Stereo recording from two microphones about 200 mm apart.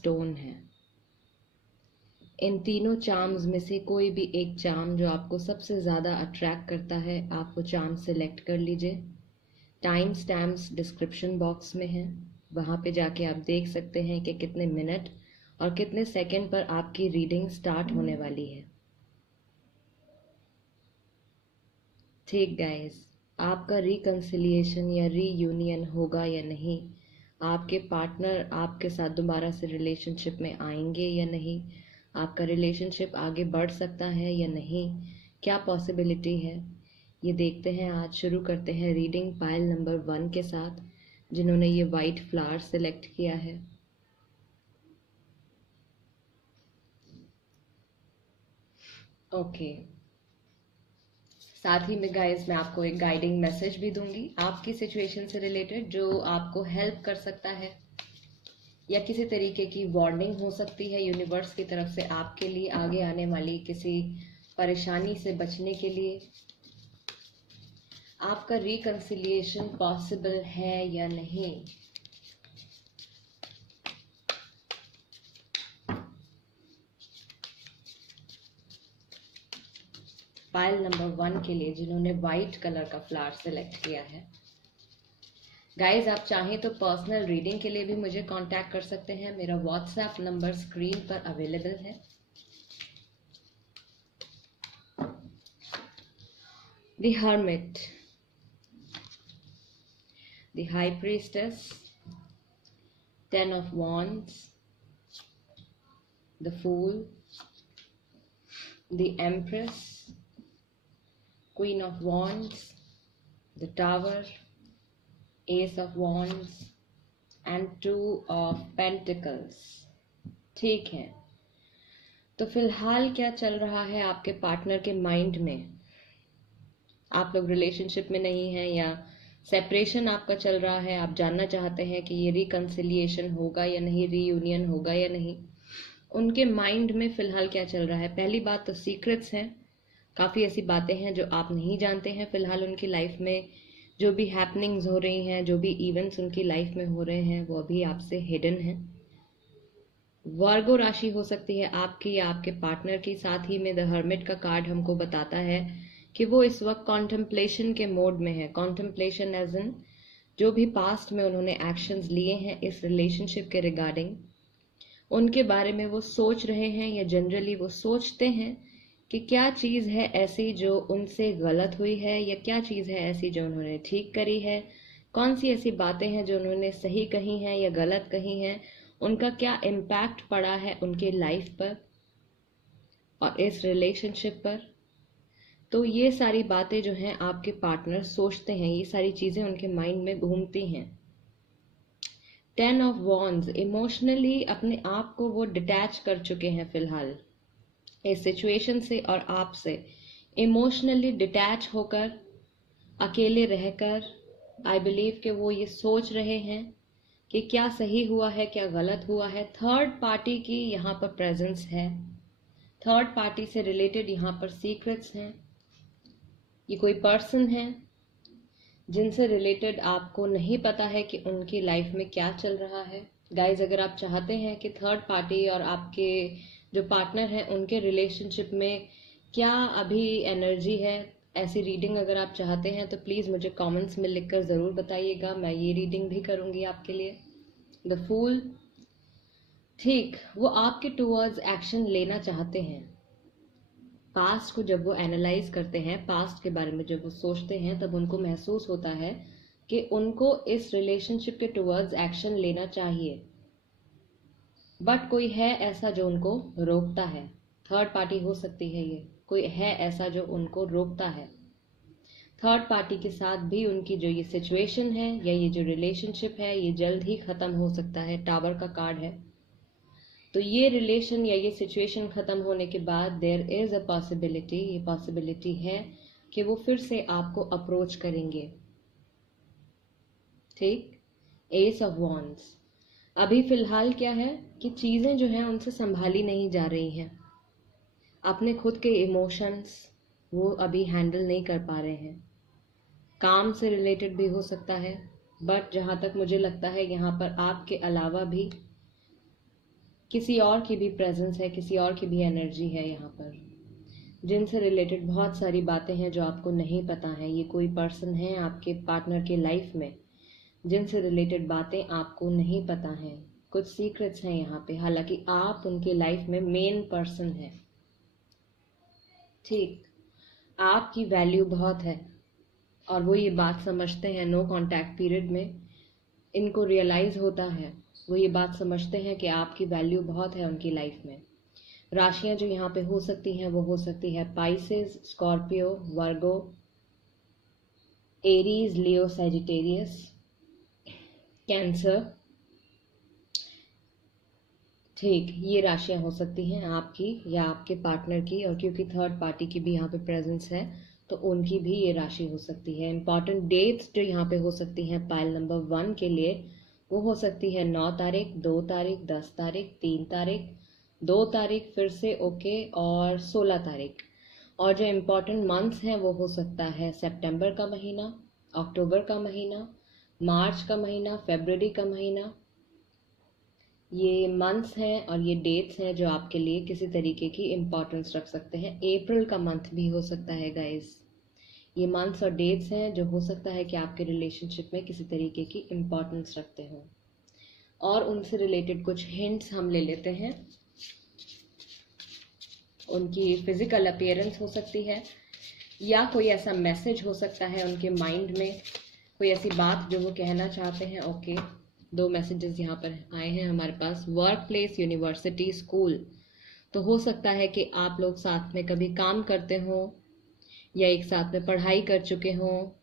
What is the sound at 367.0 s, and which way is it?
A woman's voice, 35° left (ahead or behind).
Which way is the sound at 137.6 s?
45° left (ahead or behind).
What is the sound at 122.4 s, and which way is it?
A woman's voice, 45° left (ahead or behind).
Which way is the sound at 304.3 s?
35° left (ahead or behind).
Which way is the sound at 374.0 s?
40° left (ahead or behind).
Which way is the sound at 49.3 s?
45° left (ahead or behind).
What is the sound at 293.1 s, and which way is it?
A woman's voice, 35° left (ahead or behind).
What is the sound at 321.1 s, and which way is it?
A woman's voice, 40° left (ahead or behind).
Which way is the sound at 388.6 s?
35° left (ahead or behind).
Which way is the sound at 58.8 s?
50° left (ahead or behind).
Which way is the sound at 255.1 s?
40° left (ahead or behind).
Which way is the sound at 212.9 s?
40° left (ahead or behind).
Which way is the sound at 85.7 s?
50° left (ahead or behind).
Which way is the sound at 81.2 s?
50° left (ahead or behind).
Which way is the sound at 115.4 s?
50° left (ahead or behind).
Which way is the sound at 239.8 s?
35° left (ahead or behind).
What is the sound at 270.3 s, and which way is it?
A woman's voice, 40° left (ahead or behind).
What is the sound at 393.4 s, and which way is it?
A woman's voice, 45° left (ahead or behind).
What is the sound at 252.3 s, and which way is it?
A woman's voice, 40° left (ahead or behind).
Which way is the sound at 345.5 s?
40° left (ahead or behind).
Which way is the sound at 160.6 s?
40° left (ahead or behind).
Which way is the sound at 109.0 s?
50° left (ahead or behind).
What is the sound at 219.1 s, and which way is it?
A woman's voice, 35° left (ahead or behind).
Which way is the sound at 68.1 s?
50° left (ahead or behind).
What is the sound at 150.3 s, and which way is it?
A woman's voice, 35° left (ahead or behind).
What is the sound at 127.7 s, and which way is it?
A woman's voice, 40° left (ahead or behind).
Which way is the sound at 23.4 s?
35° left (ahead or behind).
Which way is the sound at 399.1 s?
50° left (ahead or behind).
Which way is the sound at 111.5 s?
45° left (ahead or behind).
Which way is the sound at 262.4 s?
35° left (ahead or behind).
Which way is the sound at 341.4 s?
35° left (ahead or behind).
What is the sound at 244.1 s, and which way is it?
A woman's voice, 35° left (ahead or behind).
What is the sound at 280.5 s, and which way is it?
A woman's voice, 40° left (ahead or behind).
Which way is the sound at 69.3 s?
50° left (ahead or behind).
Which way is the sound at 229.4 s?
35° left (ahead or behind).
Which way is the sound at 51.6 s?
50° left (ahead or behind).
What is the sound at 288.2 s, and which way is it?
A woman's voice, 35° left (ahead or behind).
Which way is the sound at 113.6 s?
45° left (ahead or behind).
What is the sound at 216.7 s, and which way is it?
A woman's voice, 35° left (ahead or behind).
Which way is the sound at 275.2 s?
40° left (ahead or behind).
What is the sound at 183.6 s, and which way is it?
A woman's voice, 35° left (ahead or behind).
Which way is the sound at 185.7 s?
40° left (ahead or behind).